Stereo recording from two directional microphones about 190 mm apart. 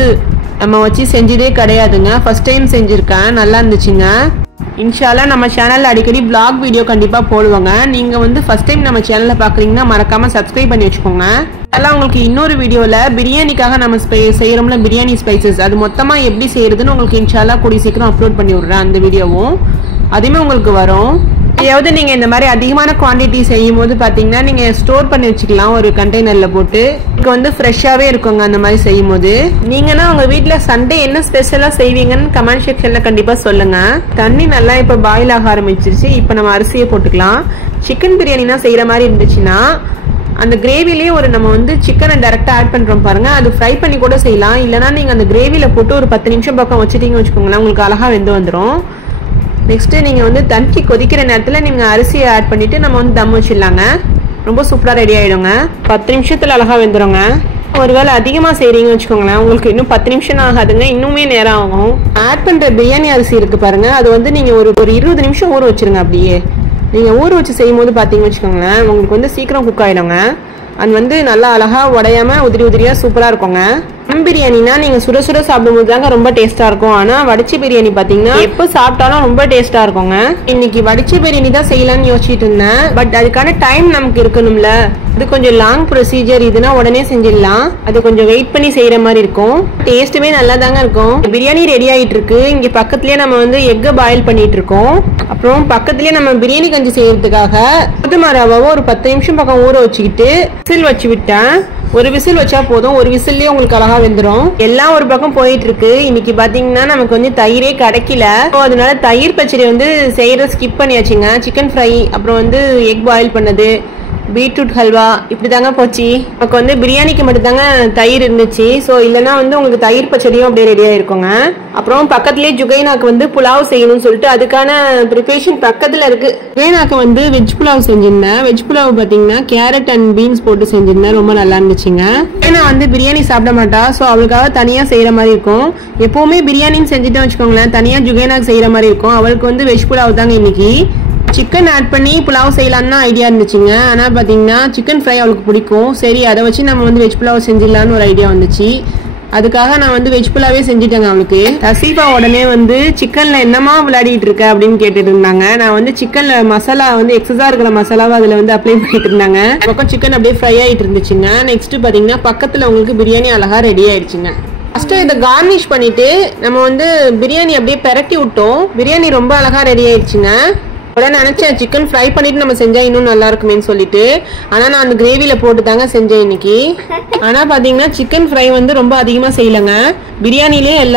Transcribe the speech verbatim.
நம்ம வச்சு செஞ்சதே கிடையாதுங்க, ஃபர்ஸ்ட் டைம் செஞ்சுருக்கேன், நல்லா இருந்துச்சுங்க. இன்ஷால்லா நம்ம சேனலில் அடிக்கடி vlog வீடியோ கண்டிப்பாக போடுவாங்க. நீங்கள் வந்து ஃபர்ஸ்ட் டைம் நம்ம சேனலில் பார்க்குறீங்கன்னா மறக்காமல் சப்ஸ்கிரைப் பண்ணி வச்சுக்கோங்க. அதெல்லாம் உங்களுக்கு இன்னொரு வீடியோவில் பிரியாணிக்காக நம்ம ஸ்பை செய்கிறோம்ல பிரியாணி ஸ்பைசஸ், அது மொத்தமாக எப்படி செய்கிறதுன்னு உங்களுக்கு இன்ஷால்லா கூடிய சீக்கிரம் அப்லோட் பண்ணி விட்றேன். அந்த வீடியோவும் அதுவுமே உங்களுக்கு வரும். ஏதாவது நீங்கள் இந்த மாதிரி அதிகமான குவான்டிட்டி செய்யும் போது பார்த்தீங்கன்னா நீங்கள் ஸ்டோர் பண்ணி வச்சுக்கலாம் ஒரு கண்டெய்னரில் போட்டு. இதுக்கு வந்து ஃப்ரெஷ்ஷாகவே இருக்குங்க அந்த மாதிரி செய்யும் போது. நீங்கன்னா உங்கள் வீட்டில் சண்டே என்ன ஸ்பெஷலாக செய்வீங்கன்னு கமெண்ட் செக்ஷனில் கண்டிப்பாக சொல்லுங்கள். தண்ணி நல்லா இப்போ பாயில் ஆக ஆரம்பிச்சிருச்சு. இப்போ நம்ம அரிசியை போட்டுக்கலாம். சிக்கன் பிரியாணினா செய்கிற மாதிரி இருந்துச்சுன்னா அந்த கிரேவிலேயே ஒரு நம்ம வந்து சிக்கனை டேரெக்டாக ஆட் பண்ணுறோம் பாருங்கள், அது ஃப்ரை பண்ணி கூட செய்யலாம். இல்லைனா நீங்கள் அந்த கிரேவியில் போட்டு ஒரு பத்து நிமிஷம் பக்கம் வச்சுட்டீங்கன்னு வச்சுக்கோங்களேன், உங்களுக்கு அழகாக வெந்து வந்துடும். நெக்ஸ்ட்டு நீங்கள் வந்து தண்ணி கொதிக்கிற நேரத்தில் நீங்கள் அரிசியை ஆட் பண்ணிவிட்டு நம்ம வந்து தம் வச்சிடலாங்க. ரொம்ப சூப்பராக ரெடி ஆகிடுங்க. பத்து நிமிஷத்தில் அழகாக வெந்துடுங்க. ஒருவேளை அதிகமாக செய்கிறீங்கன்னு வச்சுக்கோங்களேன், உங்களுக்கு இன்னும் பத்து நிமிஷம் ஆகாதுங்க, இன்னுமே நேரம் ஆகும். ஆட் பண்ணுற பிரியாணி அரிசி இருக்குது பாருங்கள், அது வந்து நீங்கள் ஒரு ஒரு இருபது நிமிஷம் ஊற வச்சுருங்க. அப்படியே நீங்கள் ஊற வச்சு செய்யும் போது பார்த்தீங்கன்னு வச்சுக்கோங்களேன், உங்களுக்கு வந்து சீக்கிரம் குக் ஆகிடுங்க. அது வந்து நல்லா அழகாக உடையாமல் உதிரி உதிரியாக சூப்பராக இருக்குங்க. தம் பிரியாணினா நீங்கள் சுட சுட சாப்பிடும்போது தாங்க ரொம்ப டேஸ்ட்டாக இருக்கும். ஆனால் வடிச்சு பிரியாணி பார்த்தீங்கன்னா எப்போ சாப்பிட்டாலும் ரொம்ப டேஸ்ட்டாக இருக்குங்க. இன்னைக்கு வடிச்சு பிரியாணி தான் செய்யலான்னு யோசிச்சுட்டு இருந்தேன். பட் அதுக்கான டைம் நமக்கு இருக்கணும்ல, அது கொஞ்சம் லாங் ப்ரொசீஜர். இதுனா உடனே செஞ்சிடலாம், அது கொஞ்சம் வெயிட் பண்ணி செய்கிற மாதிரி இருக்கும். டேஸ்ட்டுமே நல்லா தாங்க இருக்கும். பிரியாணி ரெடி ஆகிட்டு இருக்கு. இங்கே பக்கத்துலேயே நம்ம வந்து எக்கை பாயில் பண்ணிட்டு இருக்கோம். அப்புறம் பக்கத்துலேயே நம்ம பிரியாணி கஞ்சி செய்யறதுக்காக கோதுமை ரவாவை ஒரு பத்து நிமிஷம் பக்கம் ஊற வச்சுக்கிட்டு விசில் வச்சு விட்டேன். ஒரு விசில் வச்சா போதும், ஒரு விசில்லேயே உங்களுக்கு அழகா வெந்துடும். எல்லாம் ஒரு பக்கம் போயிட்டு இருக்கு. இன்னைக்கு பாத்தீங்கன்னா நமக்கு வந்து தயிரே கிடைக்கல, அதனால தயிர் பச்சடி வந்து செய்யறத ஸ்கிப் பண்ணியாச்சுங்க. சிக்கன் ஃப்ரை, அப்புறம் வந்து எக் பாயில் பண்ணது, பீட்ரூட் ஹல்வா, இப்படி தாங்க போச்சு. நமக்கு வந்து பிரியாணிக்கு மட்டும் தாங்க தயிர் இருந்துச்சு. ஸோ இல்லைன்னா வந்து உங்களுக்கு தயிர் பச்சடியும் அப்படியே ரெடியாக இருக்குங்க. அப்புறம் பக்கத்துலேயே ஜுகைனாக்கு வந்து புலாவ் செய்யணும்னு சொல்லிட்டு அதுக்கான ப்ரிப்பரேஷன் பக்கத்தில் இருக்கு. ஜுகைனாக்கு வந்து வெஜ் புலாவ் செஞ்சிருந்தேன். வெஜ் புலாவ் பார்த்தீங்கன்னா கேரட் அண்ட் பீன்ஸ் போட்டு செஞ்சிருந்தேன், ரொம்ப நல்லா இருந்துச்சுங்க. ஏன்னா வந்து பிரியாணி சாப்பிட மாட்டா, ஸோ அவளுக்காக தனியாக செய்கிற மாதிரி இருக்கும். எப்போவுமே பிரியாணின்னு செஞ்சுட்டோம் வச்சுக்கோங்களேன், தனியாக ஜுகைனாக்கு செய்கிற மாதிரி இருக்கும். அவளுக்கு வந்து வெஜ் புலாவ் தாங்க இன்னைக்கு. சிக்கன் ஆட் பண்ணி புலாவ் செய்யலான்னு ஐடியா இருந்துச்சுங்க. ஆனால் பார்த்தீங்கன்னா சிக்கன் ஃப்ரை அவளுக்கு பிடிக்கும். சரி, அதை வச்சு நம்ம வந்து வெஜ் புலாவ் செஞ்சிடலான்னு ஒரு ஐடியா வந்துச்சு. அதுக்காக நான் வந்து வெஜ் புலாவே செஞ்சுட்டேங்க அவளுக்கு. ரசீஃபா உடனே வந்து சிக்கன்ல என்னமா விளையாடிட்டு இருக்க அப்படின்னு கேட்டுட்டு இருந்தாங்க. நான் வந்து சிக்கன்ல மசாலா வந்து எக்ஸஸா இருக்கிற மசாலாவை அதுல வந்து அப்ளை பண்ணிட்டு இருந்தாங்க. பக்கம் சிக்கன் அப்படியே ஃப்ரை ஆயிட்டு இருந்துச்சுங்க. நெக்ஸ்ட் பாத்தீங்கன்னா பக்கத்துல உங்களுக்கு பிரியாணி அழகா ரெடி ஆயிடுச்சுங்க. ஃபர்ஸ்ட் இதை கார்னிஷ் பண்ணிட்டு நம்ம வந்து பிரியாணி அப்படியே பெரட்டி விட்டோம். பிரியாணி ரொம்ப அழகா ரெடி ஆயிடுச்சுங்க. உடனே நினைச்சேன் சிக்கன் ஃப்ரை பண்ணிட்டு நம்ம செஞ்சா இன்னும் நல்லா இருக்குமேன்னு சொல்லிட்டு, ஆனா நான் அந்த கிரேவில போட்டு தாங்க செஞ்சேன் இன்னைக்கு. ஆனா பாத்தீங்கன்னா சிக்கன் ஃப்ரை வந்து ரொம்ப அதிகமா செய்யலங்க. பிரியாணிலே எல்லா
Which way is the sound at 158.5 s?
15° right (ahead or behind).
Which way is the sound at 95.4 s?
15° right (ahead or behind).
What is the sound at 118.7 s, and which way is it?
A woman's voice, 15° right (ahead or behind).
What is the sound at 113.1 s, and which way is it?
Speech, 15° right (ahead or behind).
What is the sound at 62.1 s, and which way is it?
A woman's voice, 20° right (ahead or behind).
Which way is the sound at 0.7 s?
15° right (ahead or behind).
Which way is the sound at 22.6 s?
20° right (ahead or behind).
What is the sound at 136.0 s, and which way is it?
A woman's voice, 15° right (ahead or behind).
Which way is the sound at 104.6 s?
15° right (ahead or behind).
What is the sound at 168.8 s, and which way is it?
A man's voice, 20° right (ahead or behind).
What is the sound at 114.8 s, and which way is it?
Speech, 15° right (ahead or behind).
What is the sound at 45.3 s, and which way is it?
A woman's voice, 15° right (ahead or behind).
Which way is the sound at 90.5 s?
15° right (ahead or behind).